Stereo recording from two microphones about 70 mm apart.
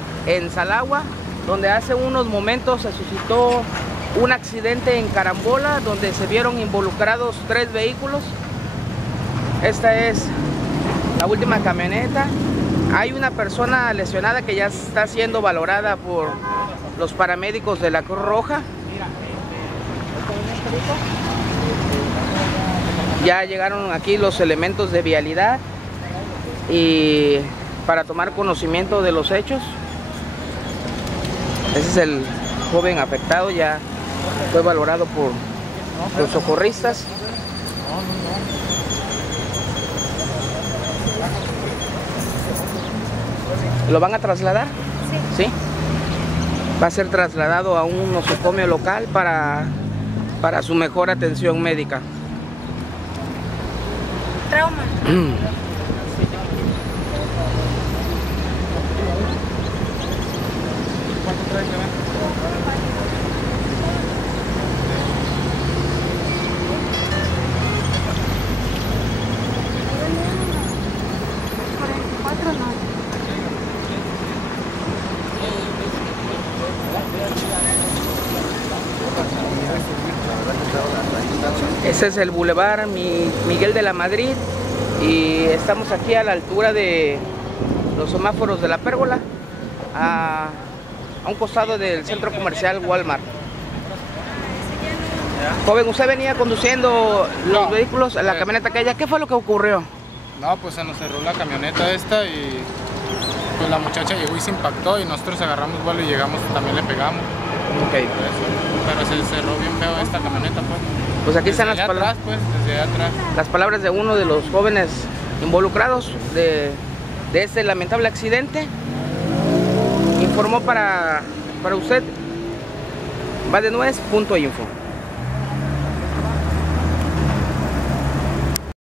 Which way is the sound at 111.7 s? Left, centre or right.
Centre.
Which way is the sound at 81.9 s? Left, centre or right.
Centre.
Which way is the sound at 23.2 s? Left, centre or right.
Centre.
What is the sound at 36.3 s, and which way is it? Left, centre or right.
Speech, right.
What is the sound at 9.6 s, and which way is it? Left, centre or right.
Speech, centre.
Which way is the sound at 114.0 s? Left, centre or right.
Centre.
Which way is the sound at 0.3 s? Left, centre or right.
Centre.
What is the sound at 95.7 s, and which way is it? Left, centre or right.
Speech, centre.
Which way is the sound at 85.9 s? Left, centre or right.
Centre.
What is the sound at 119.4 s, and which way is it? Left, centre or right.
Vehicle, right.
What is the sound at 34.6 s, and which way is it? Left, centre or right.
Speech, right.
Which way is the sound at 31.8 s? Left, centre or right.
Centre.